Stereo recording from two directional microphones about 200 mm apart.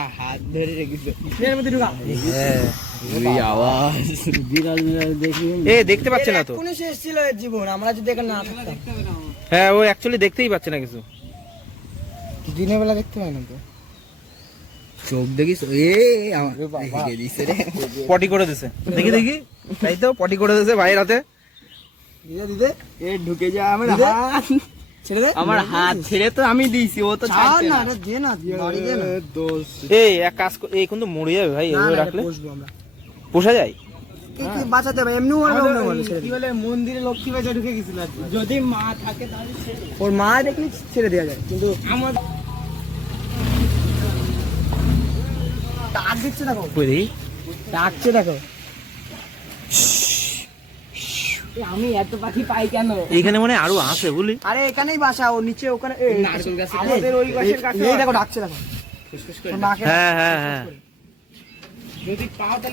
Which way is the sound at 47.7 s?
25° right (ahead or behind).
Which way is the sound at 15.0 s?
50° right (ahead or behind).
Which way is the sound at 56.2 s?
50° left (ahead or behind).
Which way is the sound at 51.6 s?
25° right (ahead or behind).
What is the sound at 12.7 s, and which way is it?
Speech, 30° right (ahead or behind).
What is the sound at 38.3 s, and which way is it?
Speech, 30° right (ahead or behind).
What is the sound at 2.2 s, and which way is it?
Speech, 5° left (ahead or behind).